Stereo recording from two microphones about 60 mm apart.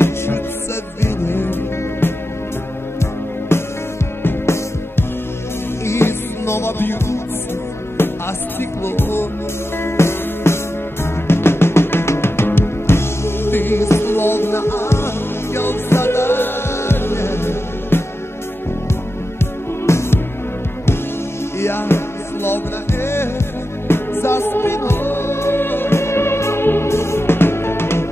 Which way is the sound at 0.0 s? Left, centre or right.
Left.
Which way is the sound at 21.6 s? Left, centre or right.
Left.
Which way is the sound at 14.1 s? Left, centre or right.
Left.